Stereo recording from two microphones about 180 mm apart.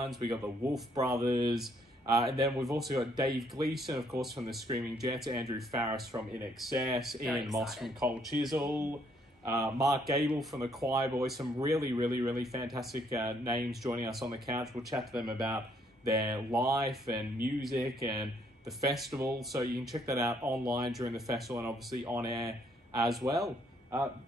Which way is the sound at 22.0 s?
20° right (ahead or behind).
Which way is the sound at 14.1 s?
Centre (ahead or behind).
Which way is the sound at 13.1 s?
20° right (ahead or behind).